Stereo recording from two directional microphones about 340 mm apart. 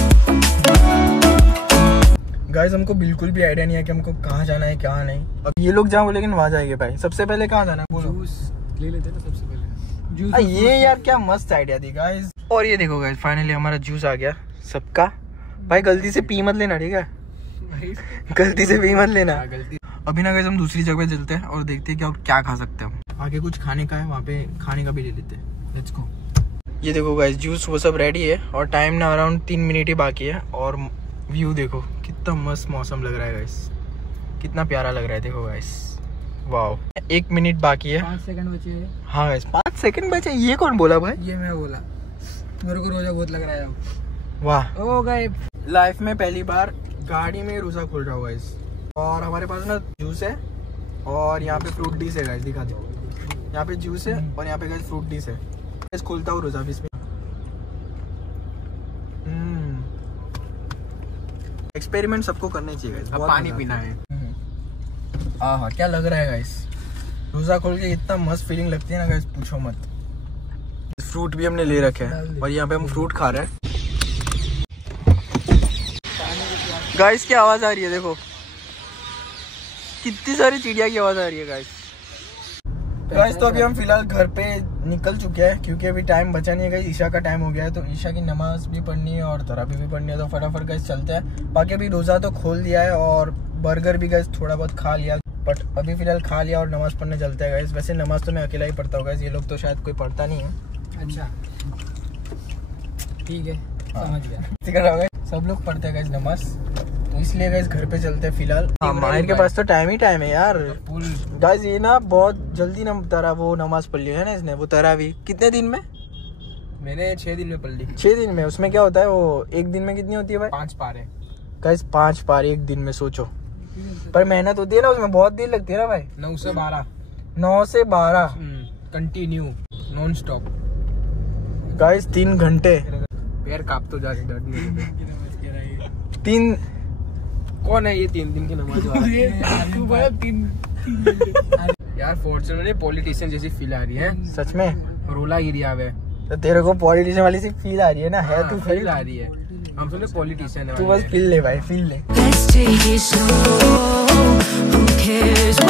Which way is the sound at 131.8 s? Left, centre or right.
Centre.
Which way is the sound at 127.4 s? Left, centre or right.
Centre.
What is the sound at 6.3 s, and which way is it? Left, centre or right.
A man's voice, centre.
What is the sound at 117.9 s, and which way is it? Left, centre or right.
Speech, centre.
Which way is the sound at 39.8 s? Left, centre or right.
Centre.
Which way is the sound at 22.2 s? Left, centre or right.
Centre.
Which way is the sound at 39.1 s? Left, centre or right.
Centre.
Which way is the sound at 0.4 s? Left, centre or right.
Centre.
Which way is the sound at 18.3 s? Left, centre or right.
Centre.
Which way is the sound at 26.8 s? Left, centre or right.
Centre.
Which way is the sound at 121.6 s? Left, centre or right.
Centre.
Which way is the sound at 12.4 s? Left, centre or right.
Centre.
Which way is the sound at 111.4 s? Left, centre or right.
Centre.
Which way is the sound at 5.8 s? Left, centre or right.
Centre.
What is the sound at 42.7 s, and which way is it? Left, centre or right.
Speech, left.